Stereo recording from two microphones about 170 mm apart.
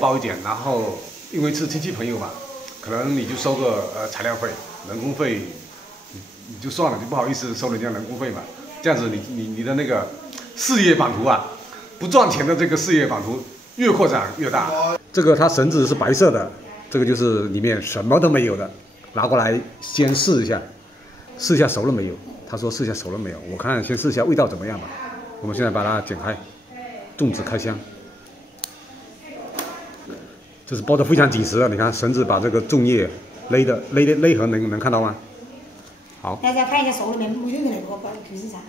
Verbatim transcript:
包一点，然后因为是亲戚朋友嘛，可能你就收个呃材料费、人工费，你你就算了，就不好意思收人家人工费嘛。这样子你你你的那个事业版图啊，不赚钱的这个事业版图越扩展越大。这个它绳子是白色的，这个就是里面什么都没有的，拿过来先试一下，试一下熟了没有？他说试一下熟了没有？我看先试一下味道怎么样吧。我们现在把它剪开，粽子开箱。这是包得非常紧实的，你看绳子把这个粽叶勒的勒的勒痕能能看到吗？好，大家看一下熟了没？不用那个，不好意思啥。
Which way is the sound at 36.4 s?
55° left (ahead or behind).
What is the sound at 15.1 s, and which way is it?
Speech, 20° left (ahead or behind).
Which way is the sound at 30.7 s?
10° left (ahead or behind).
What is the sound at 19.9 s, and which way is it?
Speech, 30° left (ahead or behind).